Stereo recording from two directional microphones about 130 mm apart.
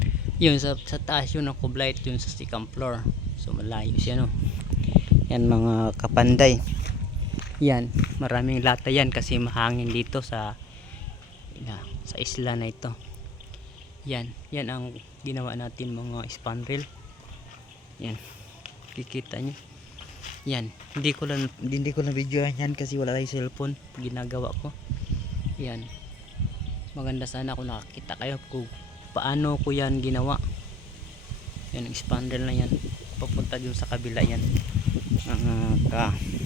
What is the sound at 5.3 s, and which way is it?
Speech, 5° right (ahead or behind).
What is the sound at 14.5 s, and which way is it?
Speech, 20° left (ahead or behind).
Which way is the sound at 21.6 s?
30° left (ahead or behind).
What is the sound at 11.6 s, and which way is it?
Speech, 25° left (ahead or behind).